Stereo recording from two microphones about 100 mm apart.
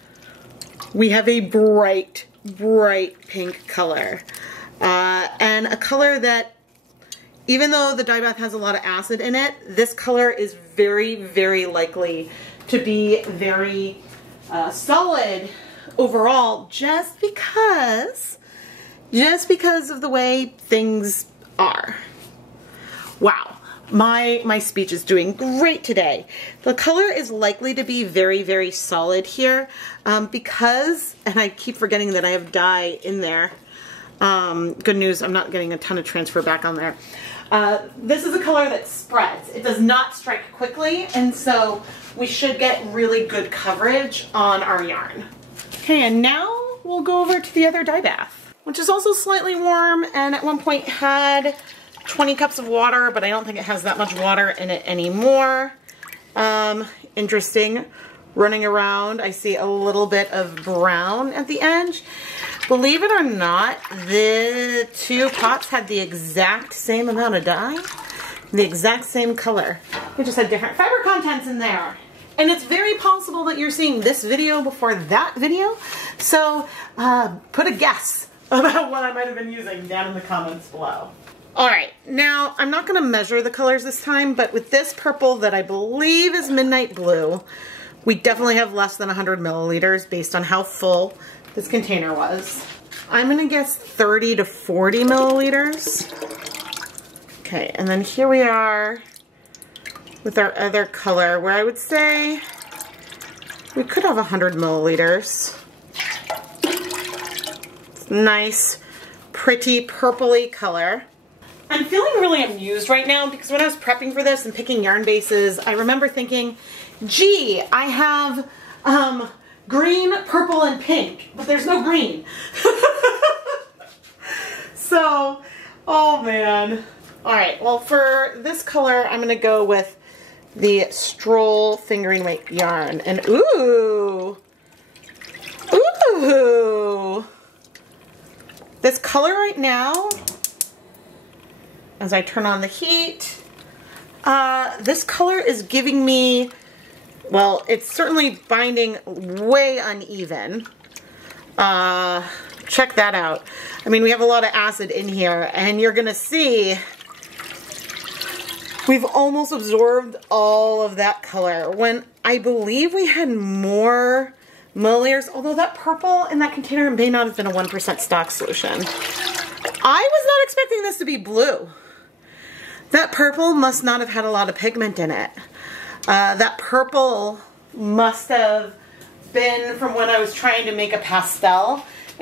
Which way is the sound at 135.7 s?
30° right (ahead or behind).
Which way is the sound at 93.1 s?
40° right (ahead or behind).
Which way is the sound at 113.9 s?
20° right (ahead or behind).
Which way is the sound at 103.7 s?
25° right (ahead or behind).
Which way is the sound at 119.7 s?
45° right (ahead or behind).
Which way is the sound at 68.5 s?
25° right (ahead or behind).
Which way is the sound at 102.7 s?
Centre (ahead or behind).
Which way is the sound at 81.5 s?
15° right (ahead or behind).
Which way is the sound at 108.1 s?
25° right (ahead or behind).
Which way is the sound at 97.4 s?
20° right (ahead or behind).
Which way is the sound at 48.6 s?
50° right (ahead or behind).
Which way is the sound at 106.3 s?
Centre (ahead or behind).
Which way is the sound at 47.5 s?
45° left (ahead or behind).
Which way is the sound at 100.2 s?
25° right (ahead or behind).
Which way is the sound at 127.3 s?
40° right (ahead or behind).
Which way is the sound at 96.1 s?
Centre (ahead or behind).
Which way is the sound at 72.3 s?
40° right (ahead or behind).